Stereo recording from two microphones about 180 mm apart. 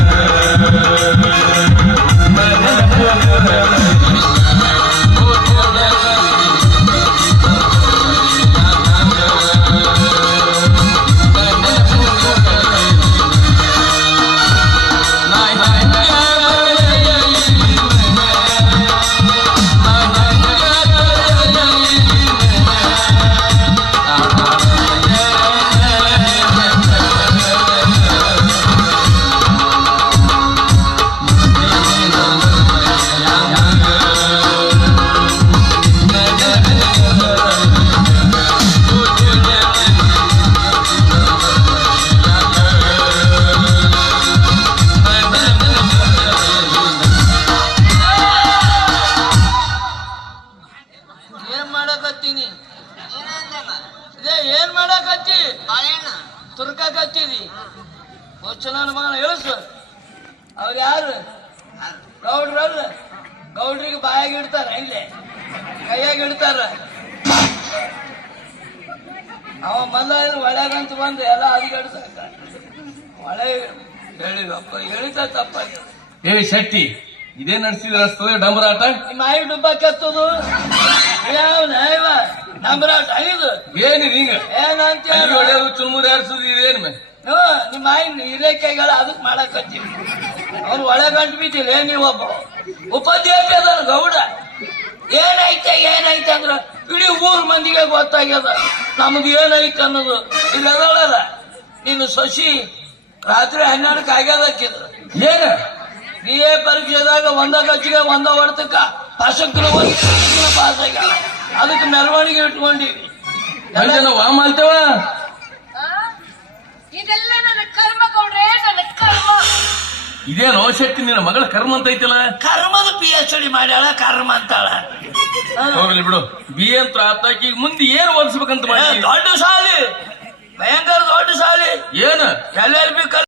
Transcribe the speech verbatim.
ಅವ್ರು ಯಾರು ಗೌಡ್ರಲ್ಲ ಗೌಡ್ರಿಗೆ ಬಾಯಾಗಿ ಇಡ್ತಾರ ಇಲ್ಲೇ ಕೈಯಾಗಿ ಇಡ್ತಾರ ಅವ ಮಲ್ಲ ಒಳಗಂತ ಬಂದು ಎಲ್ಲ ಅದಿಗಡ್ಸಾಕ ಒಳೆ ಹೇಳಿವಪ್ಪ ಹೇಳಿದ ತಪ್ಪ ಹೇಳಿ ಶೆಟ್ಟಿ ಇದೇ ನಡೆಸಿದ ಡಂಬರಾಟ ಮಾಯಿ ಡುಬ್ಬ ಕೆತ್ತದು ಯಾವ ಡಂಬರಾಟ ಇದು ಏನು ಈಗ ಏನಂತ ಹೊಡೆಯೋದು ಚುಮ್ಮುರು ಯಾರಿಸುದು ಇದೇನು ಹ್ಮ್ ನಿಮ್ಮ ಮಾಯಿ ಹಿರೇಕೆಗಳ ಅದಕ್ ಮಾಡಕ್ ಹಚ್ಚಿವಿ ಅವ್ನು ಒಳಗಂಟು ಬಿದ್ದಿಲ್ಲ ನೀವೊಬ್ಬ ಉಪಾಧ್ಯಾಯ ಅದ ಗೌಡ ಏನೈತೆ ಏನೈತೆ ಅಂದ್ರ ಇಡೀ ಊರ್ ಮಂದಿಗೆ ಗೊತ್ತಾಗ್ಯದ ನಮ್ದು ಏನೈತೆ ಅನ್ನೋದು ಇಲ್ಲದಲ್ಲ ನೀನು ಸೊಸಿ ರಾತ್ರಿ ಹನ್ನೆರಡಕ್ಕೆ ಆಗ್ಯದ ಹಾಕಿದ್ರು ಏನ ಬಿ ಎ ಪರೀಕ್ಷೆದಾಗ ಒಂದ ಕಚ್ಚಿಗೆ ಒಂದ ಹೊಡ್ತಕ್ಕ ಪಾಸಕ್ರು ಹೋಗಿ ಪಾಸ್ ಆಗ್ಯಾರ ಅದಕ್ಕೆ ಮೆರವಣಿಗೆ ಇಟ್ಕೊಂಡಿವಿ ಮಾಡ್ತೇವ ಇದೆಲ್ಲ ನನ್ನ ಕರ್ಮ ಗೌಡ್ರೆ ನನ್ನ ಕರ್ಮ ಇದೇನೋ ಶಕ್ತಿ ನಿನ್ನ ಮಗಳ ಕರ್ಮ ಅಂತ ಐತಿಲ್ಲ ಕರ್ಮದ ಪಿ ಎಚ್ ಡಿ ಮಾಡ್ಯಾಳ ಕರ್ಮ ಅಂತಾಳ ಹೋಗ್ಲಿ ಬಿಡು ಬಿ ಎ ಅಂತ ಆತಾಕಿ ಮುಂದೆ ಏನು ಓದಿಸ್ಬೇಕಂತ ಮಾಡಿ ದೊಡ್ಡ ಶಾಲೆ ಭಯಂಕರ ದೊಡ್ಡ ಶಾಲೆ ಏನು ಎಲ್ ಎಲ್ ಬಿ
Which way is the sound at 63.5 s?
20° left (ahead or behind).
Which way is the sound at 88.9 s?
20° left (ahead or behind).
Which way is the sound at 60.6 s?
20° left (ahead or behind).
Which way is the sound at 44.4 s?
Centre (ahead or behind).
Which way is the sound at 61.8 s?
20° left (ahead or behind).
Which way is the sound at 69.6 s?
20° left (ahead or behind).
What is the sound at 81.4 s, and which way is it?
A man's voice, 25° left (ahead or behind).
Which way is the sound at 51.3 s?
Centre (ahead or behind).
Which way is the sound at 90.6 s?
20° left (ahead or behind).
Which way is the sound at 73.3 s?
20° left (ahead or behind).